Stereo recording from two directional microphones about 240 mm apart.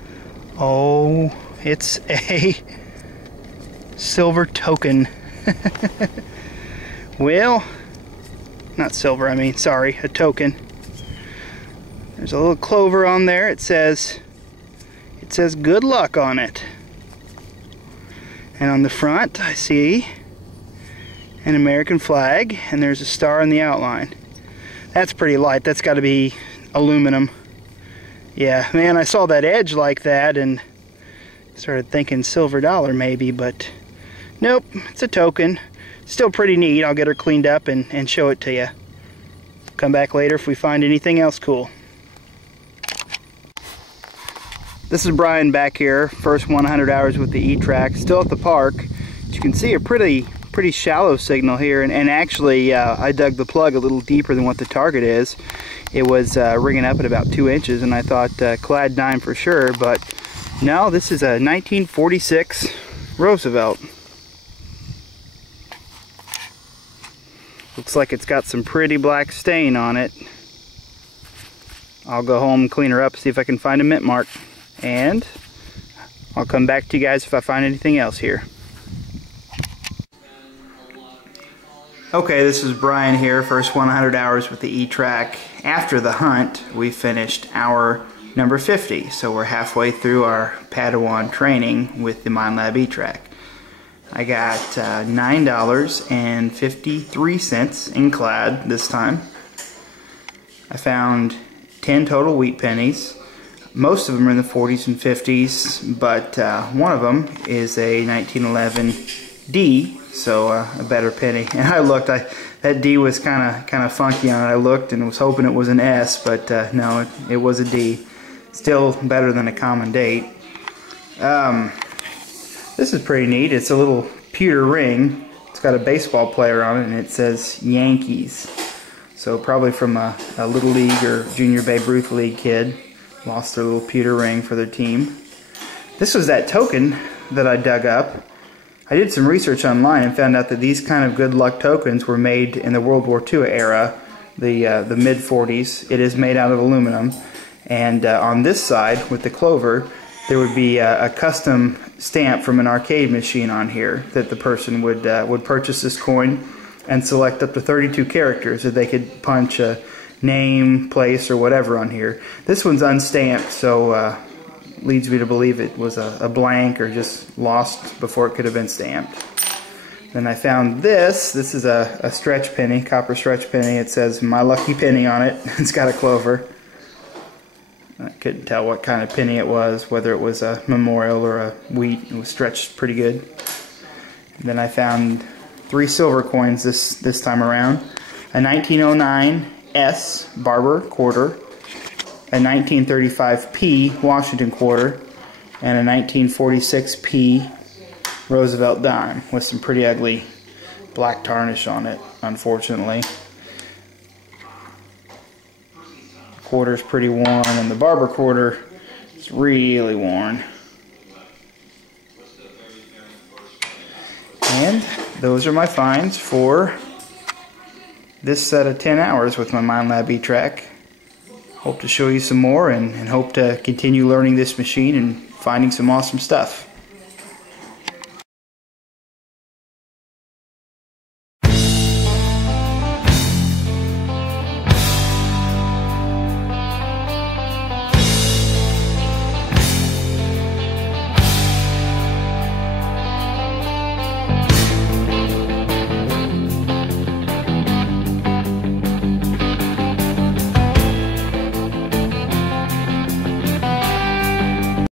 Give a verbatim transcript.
Oh, it's a silver token. Well, not silver, I mean, sorry, a token. There's a little clover on there. It says, it says good luck on it. And on the front, I see an American flag, and there's a star in the outline. That's pretty light. That's got to be aluminum. Yeah, man, I saw that edge like that and started thinking silver dollar maybe, but nope, it's a token. Still pretty neat. I'll get her cleaned up and, and show it to you. Come back later if we find anything else cool. This is Brian back here, first one hundred hours with the E-Track, still at the park. As you can see, a pretty pretty shallow signal here, and, and actually uh, I dug the plug a little deeper than what the target is. It was uh, ringing up at about two inches, and I thought uh, clad nine for sure, but no, this is a nineteen forty-six Roosevelt. Looks like it's got some pretty black stain on it. I'll go home and clean her up, see if I can find a mint mark. And I'll come back to you guys if I find anything else here. Okay, this is Brian here, first one hundred hours with the E-Track. After the hunt, we finished hour number fifty, so we're halfway through our Padawan training with the Minelab E-Track. I got uh, nine dollars and fifty-three cents in clad this time. I found ten total wheat pennies. Most of them are in the forties and fifties, but uh, one of them is a nineteen eleven D, so uh, a better penny. And I looked, I that D was kind of kind of funky on it. I looked and was hoping it was an S, but uh, no, it, it was a D. Still better than a common date. Um, this is pretty neat. It's a little pewter ring. It's got a baseball player on it, and it says Yankees. So probably from a, a Little League or Junior Babe Ruth League kid. Lost their little pewter ring for their team. This was that token that I dug up. I did some research online and found out that these kind of good luck tokens were made in the World War Two era, the uh, the mid forties. It is made out of aluminum, and uh, on this side with the clover, there would be a, a custom stamp from an arcade machine on here that the person would uh, would purchase this coin and select up to thirty-two characters that they could punch a name, place, or whatever on here. This one's unstamped, so uh, leads me to believe it was a, a blank or just lost before it could have been stamped. Then I found this. This is a, a stretch penny, copper stretch penny. It says My Lucky Penny on it. It's got a clover. I couldn't tell what kind of penny it was, whether it was a memorial or a wheat. It was stretched pretty good. And then I found three silver coins this, this time around. A nineteen oh nine S Barber quarter, a nineteen thirty-five P Washington quarter, and a nineteen forty-six P Roosevelt dime with some pretty ugly black tarnish on it, unfortunately. The quarter's pretty worn, and the Barber quarter is really worn. And those are my finds for this set of ten hours with my Minelab E-Track. Hope to show you some more and, and hope to continue learning this machine and finding some awesome stuff.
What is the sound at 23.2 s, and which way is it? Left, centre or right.
Speech, centre.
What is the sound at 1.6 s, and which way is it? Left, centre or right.
Speech, centre.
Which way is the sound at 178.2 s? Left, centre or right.
Centre.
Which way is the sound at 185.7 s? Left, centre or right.
Centre.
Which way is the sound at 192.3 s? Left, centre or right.
Centre.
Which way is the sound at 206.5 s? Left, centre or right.
Centre.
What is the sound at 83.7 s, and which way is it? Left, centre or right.
Speech, centre.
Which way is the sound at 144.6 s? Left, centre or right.
Centre.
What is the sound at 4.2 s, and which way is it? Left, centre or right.
Speech, centre.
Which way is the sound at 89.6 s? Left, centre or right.
Centre.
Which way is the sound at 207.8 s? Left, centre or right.
Left.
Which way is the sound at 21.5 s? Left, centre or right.
Centre.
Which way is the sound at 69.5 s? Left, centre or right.
Centre.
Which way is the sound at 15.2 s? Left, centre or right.
Centre.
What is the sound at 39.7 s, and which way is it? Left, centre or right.
Speech, centre.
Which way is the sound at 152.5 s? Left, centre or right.
Left.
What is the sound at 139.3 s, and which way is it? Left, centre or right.
Speech, centre.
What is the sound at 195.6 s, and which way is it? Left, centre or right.
Speech, centre.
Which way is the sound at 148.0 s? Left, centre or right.
Centre.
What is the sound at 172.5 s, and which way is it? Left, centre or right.
Speech, left.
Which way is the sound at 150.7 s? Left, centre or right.
Centre.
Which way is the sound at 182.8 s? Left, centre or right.
Left.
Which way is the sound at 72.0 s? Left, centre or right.
Centre.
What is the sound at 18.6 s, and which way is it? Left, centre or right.
Speech, centre.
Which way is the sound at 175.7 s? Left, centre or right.
Left.